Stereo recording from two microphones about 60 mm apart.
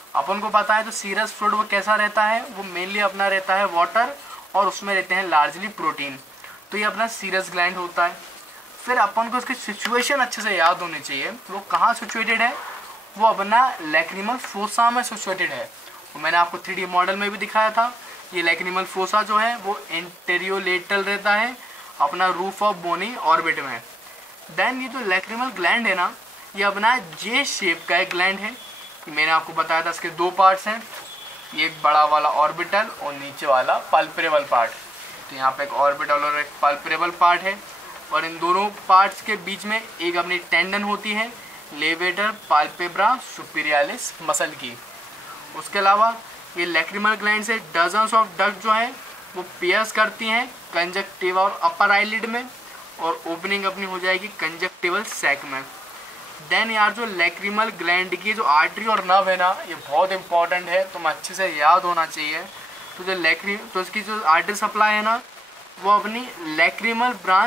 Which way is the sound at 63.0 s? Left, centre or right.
Centre.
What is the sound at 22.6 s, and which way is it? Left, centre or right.
Speech, centre.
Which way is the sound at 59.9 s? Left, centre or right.
Centre.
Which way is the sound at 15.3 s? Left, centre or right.
Right.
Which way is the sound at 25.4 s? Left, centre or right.
Centre.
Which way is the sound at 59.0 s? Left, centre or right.
Right.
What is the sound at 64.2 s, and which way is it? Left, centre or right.
Speech, centre.